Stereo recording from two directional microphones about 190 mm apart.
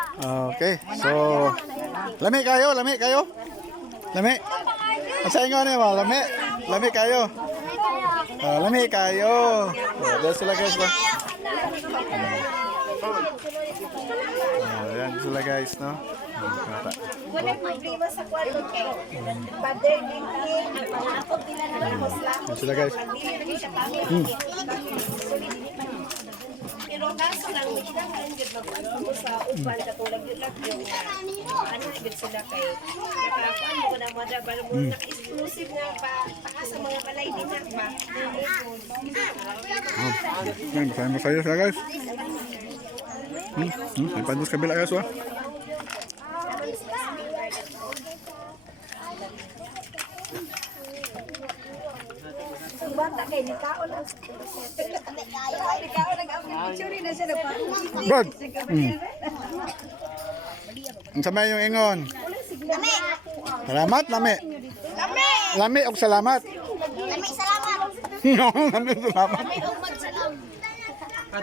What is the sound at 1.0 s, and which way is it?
Speech, centre (ahead or behind).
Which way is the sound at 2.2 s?
25° right (ahead or behind).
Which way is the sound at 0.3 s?
10° right (ahead or behind).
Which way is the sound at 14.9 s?
10° right (ahead or behind).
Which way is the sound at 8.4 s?
15° right (ahead or behind).